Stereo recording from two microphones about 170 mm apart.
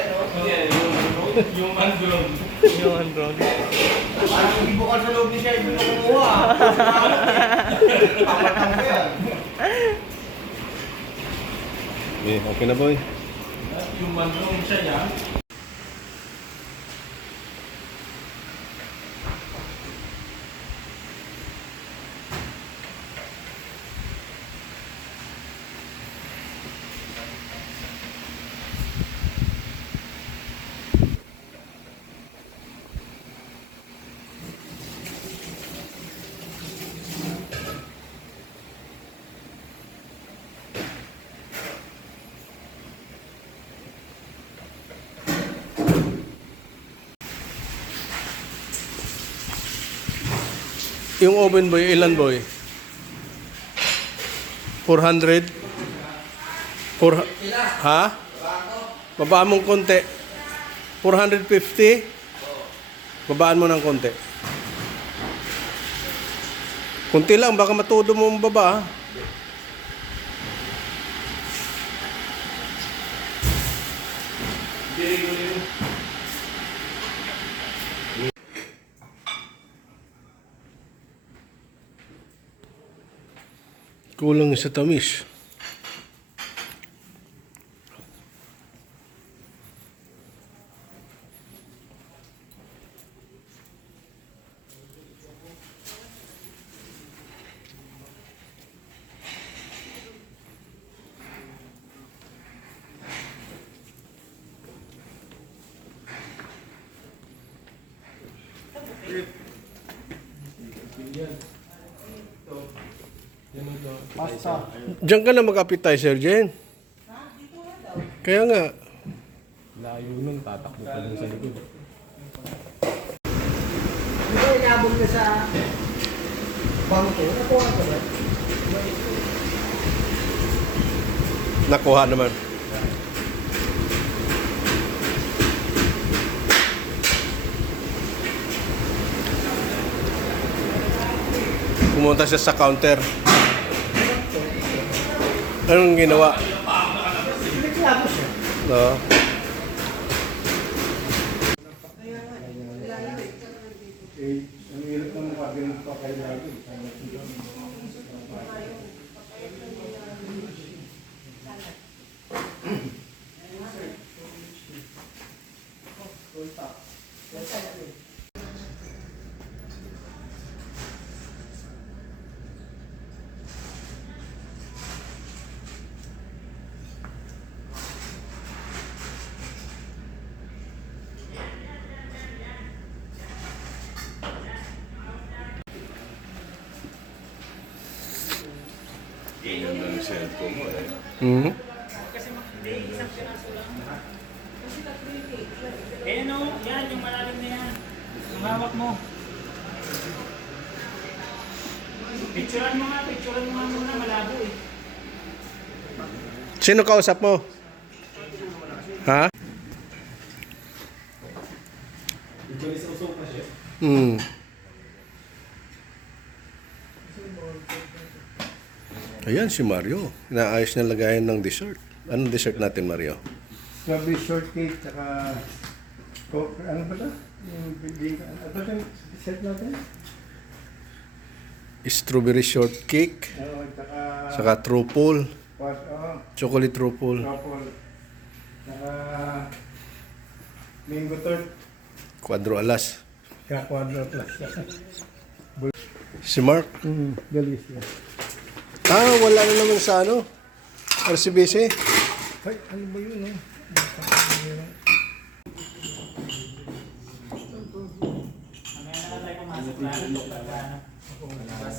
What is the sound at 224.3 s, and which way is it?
Speech, 20° left (ahead or behind).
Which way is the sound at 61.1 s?
5° right (ahead or behind).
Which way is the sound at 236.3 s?
5° right (ahead or behind).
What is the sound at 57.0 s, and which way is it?
A man's voice, 5° right (ahead or behind).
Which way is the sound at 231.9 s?
5° left (ahead or behind).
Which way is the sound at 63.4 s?
5° right (ahead or behind).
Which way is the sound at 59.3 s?
5° right (ahead or behind).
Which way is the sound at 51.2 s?
Centre (ahead or behind).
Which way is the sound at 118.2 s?
25° left (ahead or behind).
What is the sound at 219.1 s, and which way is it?
Speech, centre (ahead or behind).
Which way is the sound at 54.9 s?
Centre (ahead or behind).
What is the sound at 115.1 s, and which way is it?
A man's voice, centre (ahead or behind).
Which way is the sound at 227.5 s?
Centre (ahead or behind).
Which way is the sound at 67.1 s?
10° left (ahead or behind).